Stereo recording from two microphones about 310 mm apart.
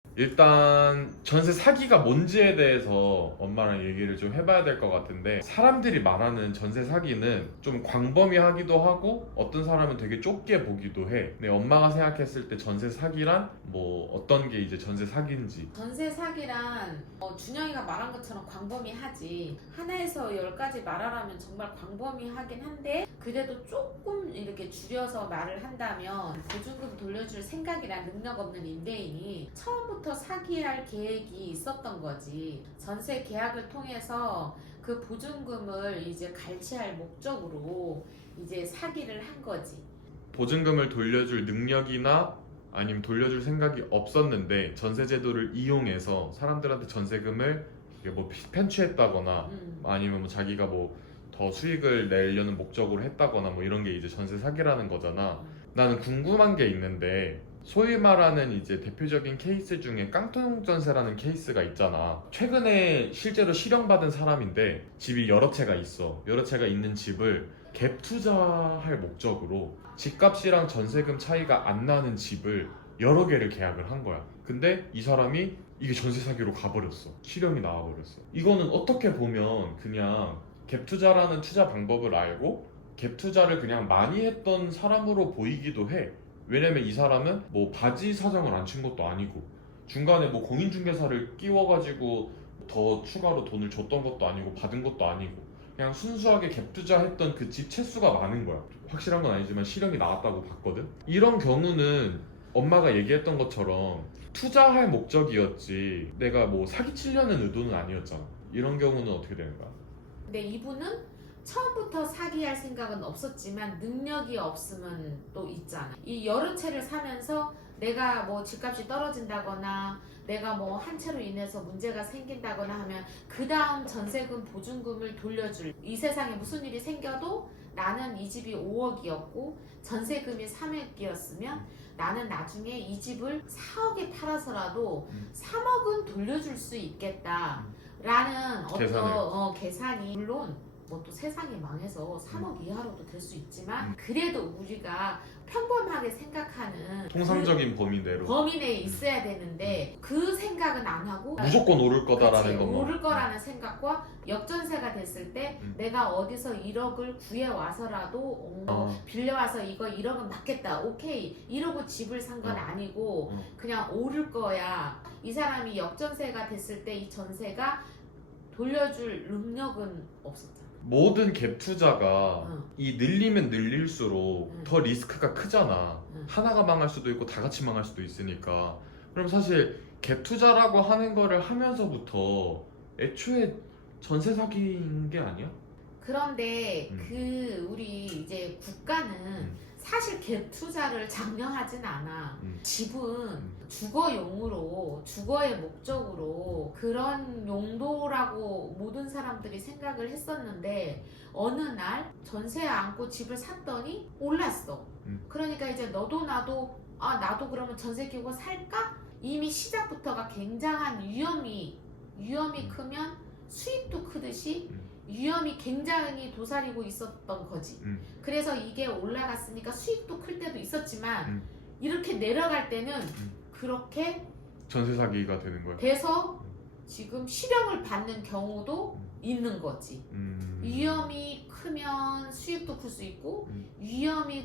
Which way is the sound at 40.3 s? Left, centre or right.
Left.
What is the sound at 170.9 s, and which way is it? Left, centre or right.
Speech, left.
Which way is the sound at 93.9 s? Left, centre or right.
Left.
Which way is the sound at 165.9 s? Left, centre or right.
Centre.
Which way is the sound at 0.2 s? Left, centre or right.
Left.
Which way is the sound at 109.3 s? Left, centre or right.
Left.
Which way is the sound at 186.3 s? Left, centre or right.
Centre.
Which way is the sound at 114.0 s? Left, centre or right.
Centre.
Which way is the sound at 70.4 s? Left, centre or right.
Left.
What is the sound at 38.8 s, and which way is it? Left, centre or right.
A woman's voice, centre.